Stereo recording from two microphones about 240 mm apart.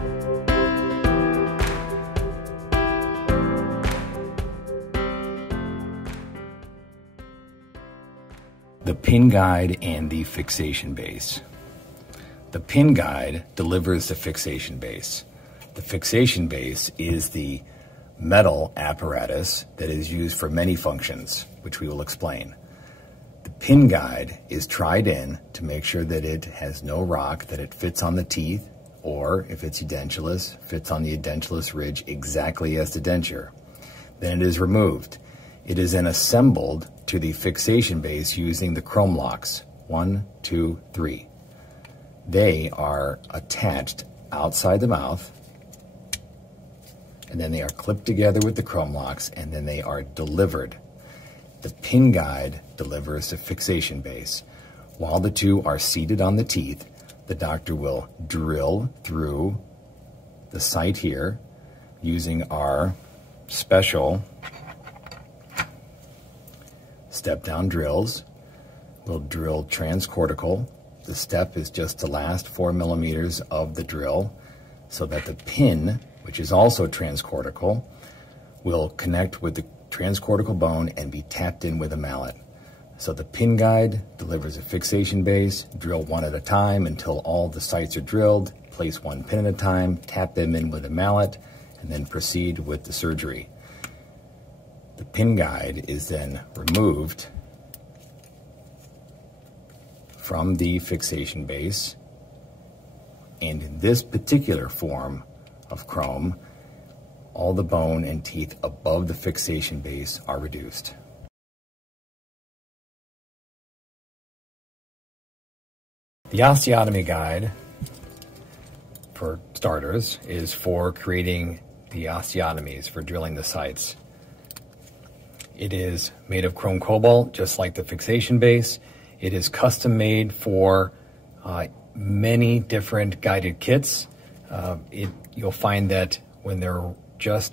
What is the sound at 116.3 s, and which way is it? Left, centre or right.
Speech, centre.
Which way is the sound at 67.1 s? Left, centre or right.
Centre.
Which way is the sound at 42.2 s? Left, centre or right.
Centre.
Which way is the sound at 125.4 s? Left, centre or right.
Centre.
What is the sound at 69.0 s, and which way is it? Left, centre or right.
Speech, centre.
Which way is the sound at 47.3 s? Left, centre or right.
Centre.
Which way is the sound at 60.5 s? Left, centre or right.
Centre.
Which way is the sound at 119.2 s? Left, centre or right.
Centre.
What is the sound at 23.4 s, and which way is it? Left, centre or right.
Speech, centre.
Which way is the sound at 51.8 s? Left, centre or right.
Centre.